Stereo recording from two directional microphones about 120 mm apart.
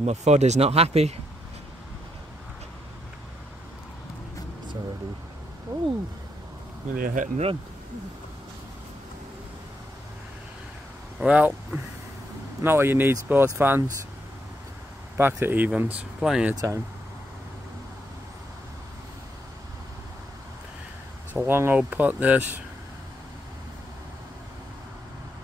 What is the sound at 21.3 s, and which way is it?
Speech, 15° right (ahead or behind).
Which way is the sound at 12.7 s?
20° right (ahead or behind).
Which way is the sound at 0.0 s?
70° right (ahead or behind).